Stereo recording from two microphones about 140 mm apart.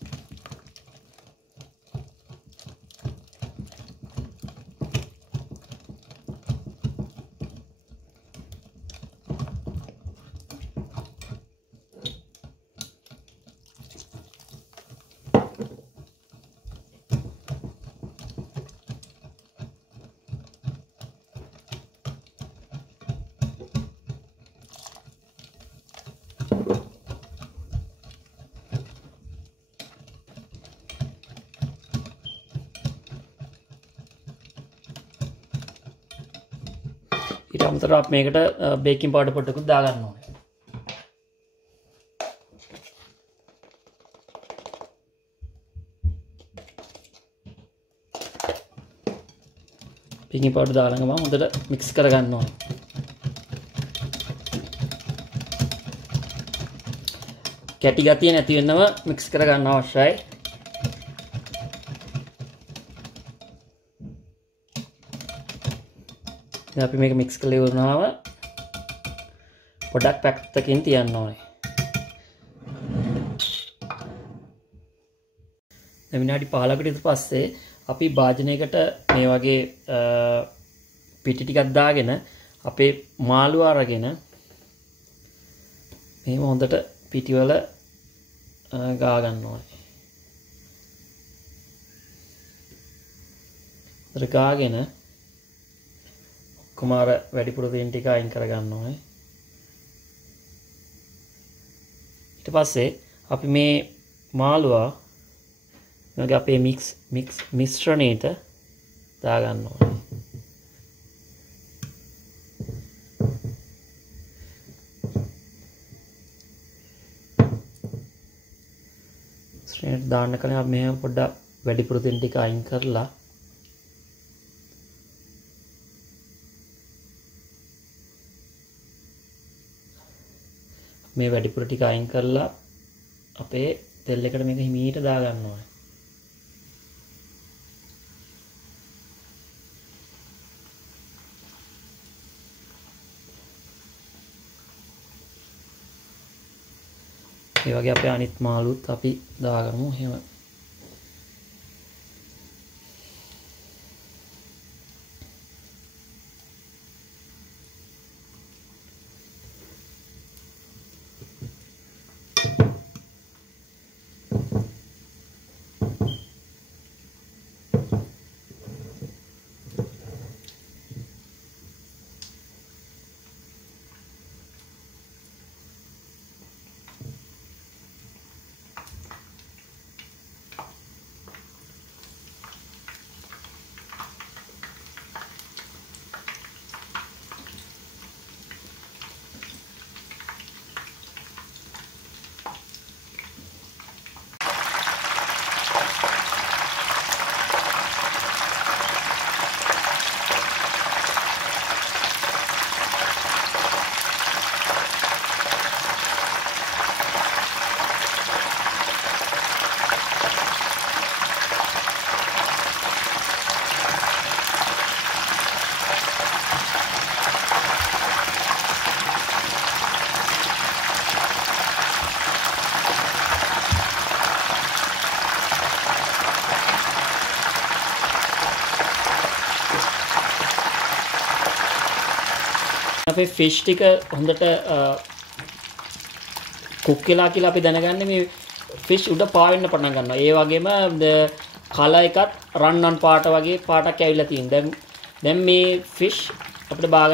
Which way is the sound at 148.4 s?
20° left (ahead or behind).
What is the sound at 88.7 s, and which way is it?
Speech, 40° left (ahead or behind).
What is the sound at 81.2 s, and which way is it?
Speech, 20° left (ahead or behind).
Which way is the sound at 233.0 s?
40° left (ahead or behind).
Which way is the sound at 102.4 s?
Centre (ahead or behind).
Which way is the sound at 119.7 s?
20° left (ahead or behind).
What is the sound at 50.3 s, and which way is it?
Speech, 40° left (ahead or behind).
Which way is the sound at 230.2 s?
5° right (ahead or behind).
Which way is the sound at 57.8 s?
35° left (ahead or behind).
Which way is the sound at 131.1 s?
40° left (ahead or behind).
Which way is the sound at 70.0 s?
20° left (ahead or behind).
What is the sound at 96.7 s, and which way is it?
Speech, 20° left (ahead or behind).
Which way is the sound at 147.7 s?
Centre (ahead or behind).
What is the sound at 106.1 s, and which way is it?
Speech, 15° right (ahead or behind).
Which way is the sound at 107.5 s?
5° right (ahead or behind).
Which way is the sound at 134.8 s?
65° left (ahead or behind).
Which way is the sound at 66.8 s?
20° left (ahead or behind).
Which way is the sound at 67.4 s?
25° left (ahead or behind).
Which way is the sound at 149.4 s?
40° left (ahead or behind).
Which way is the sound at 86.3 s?
30° left (ahead or behind).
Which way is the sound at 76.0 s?
15° left (ahead or behind).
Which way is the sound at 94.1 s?
30° left (ahead or behind).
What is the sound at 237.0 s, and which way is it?
Speech, 40° left (ahead or behind).